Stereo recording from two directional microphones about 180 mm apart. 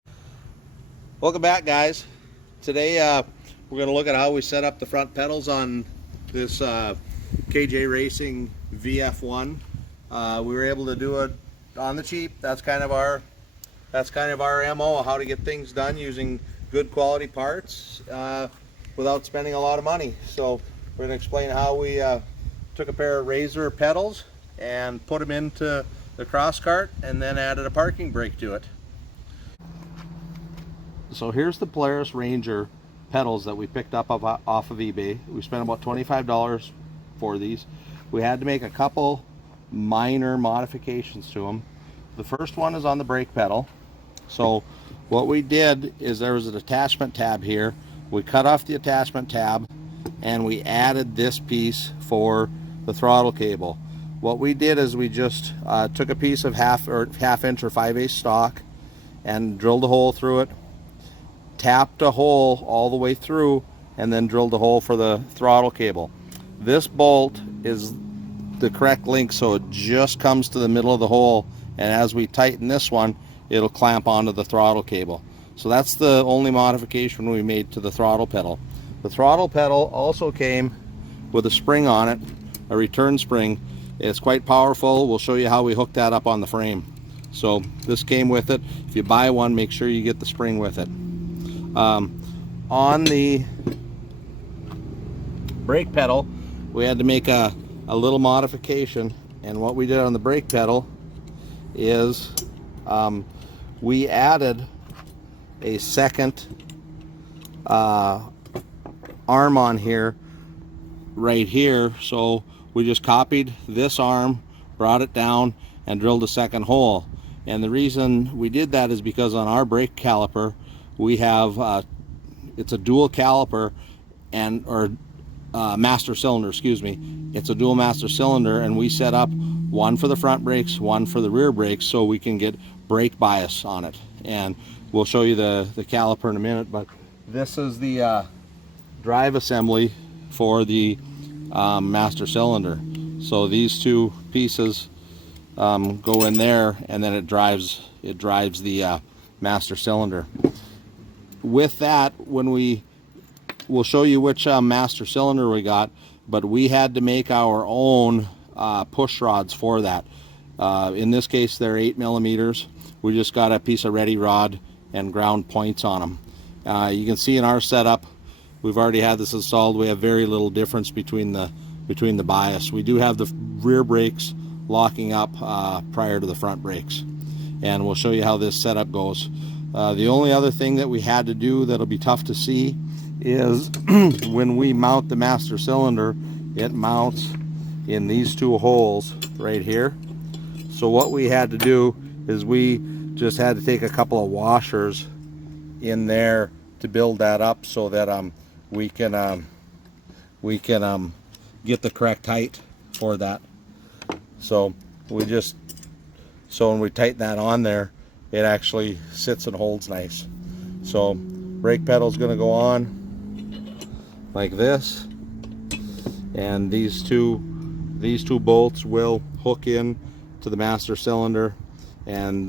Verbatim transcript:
Welcome back, guys. Today uh, we're going to look at how we set up the front pedals on this uh, K J Racing V F one. Uh, we were able to do it on the cheap. That's kind of our that's kind of our M O, how to get things done using good quality parts uh, without spending a lot of money. So we're going to explain how we uh, took a pair of Razor pedals and put them into the cross cart and then added a parking brake to it. So here's the Polaris Ranger pedals that we picked up off, off of eBay. We spent about twenty-five dollars for these. We had to make a couple minor modifications to them. The first one is on the brake pedal. So what we did is there was an attachment tab here. We cut off the attachment tab and we added this piece for the throttle cable. What we did is we just uh, took a piece of half or half inch or five eighths stock and drilled a hole through it, tapped a hole all the way through, and then drilled a hole for the throttle cable. This bolt is the correct length, so it just comes to the middle of the hole, and as we tighten this one, it'll clamp onto the throttle cable. So that's the only modification we made to the throttle pedal. The throttle pedal also came with a spring on it, a return spring. It's quite powerful. We'll show you how we hook that up on the frame. So this came with it. If you buy one, make sure you get the spring with it. Um, on the brake pedal, we had to make a, a little modification, and what we did on the brake pedal is um, we added a second uh, arm on here, right here. So we just copied this arm, brought it down, and drilled a second hole. And the reason we did that is because on our brake caliper, we have uh, it's a dual caliper and or uh, master cylinder, excuse me. It's a dual master cylinder, and we set up one for the front brakes, one for the rear brakes, so we can get brake bias on it. And we'll show you the the caliper in a minute. But this is the uh, drive assembly for the um, master cylinder. So these two pieces um, go in there, and then it drives it drives the uh, master cylinder. With that, when we we'll show you which uh, master cylinder we got, but we had to make our own uh, push rods for that. Uh, in this case, they're eight millimeters. We just got a piece of ready rod and ground points on them. Uh, you can see in our setup, we've already had this installed. We have very little difference between the between the bias. We do have the rear brakes locking up uh, prior to the front brakes, and we'll show you how this setup goes. Uh, the only other thing that we had to do that'll be tough to see is when we mount the master cylinder, it mounts in these two holes right here. So what we had to do is we just had to take a couple of washers in there to build that up so that um, we can um, we can um, get the correct height for that. So we just so when we tighten that on there, it actually sits and holds nice. So brake pedal is going to go on like this, and these two these two bolts will hook in to the master cylinder, and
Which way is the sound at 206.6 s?
5° right (ahead or behind).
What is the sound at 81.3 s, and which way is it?
Speech, 20° right (ahead or behind).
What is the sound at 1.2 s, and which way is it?
Speech, 25° left (ahead or behind).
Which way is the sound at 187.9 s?
20° right (ahead or behind).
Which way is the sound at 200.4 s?
20° right (ahead or behind).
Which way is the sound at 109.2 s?
15° right (ahead or behind).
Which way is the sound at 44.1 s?
20° right (ahead or behind).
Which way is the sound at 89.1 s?
30° right (ahead or behind).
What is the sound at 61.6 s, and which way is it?
Speech, 15° right (ahead or behind).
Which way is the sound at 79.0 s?
15° right (ahead or behind).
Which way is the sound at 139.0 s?
15° right (ahead or behind).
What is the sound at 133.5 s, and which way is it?
Speech, 30° right (ahead or behind).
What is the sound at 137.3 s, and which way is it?
Speech, 5° right (ahead or behind).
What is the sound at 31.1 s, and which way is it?
Speech, centre (ahead or behind).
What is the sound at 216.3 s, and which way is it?
Speech, 15° right (ahead or behind).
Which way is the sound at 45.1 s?
25° right (ahead or behind).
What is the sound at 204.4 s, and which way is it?
Speech, 15° right (ahead or behind).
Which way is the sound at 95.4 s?
Centre (ahead or behind).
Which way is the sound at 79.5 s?
5° left (ahead or behind).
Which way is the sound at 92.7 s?
10° right (ahead or behind).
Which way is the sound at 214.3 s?
20° right (ahead or behind).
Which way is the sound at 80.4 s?
10° right (ahead or behind).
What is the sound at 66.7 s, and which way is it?
Speech, 10° right (ahead or behind).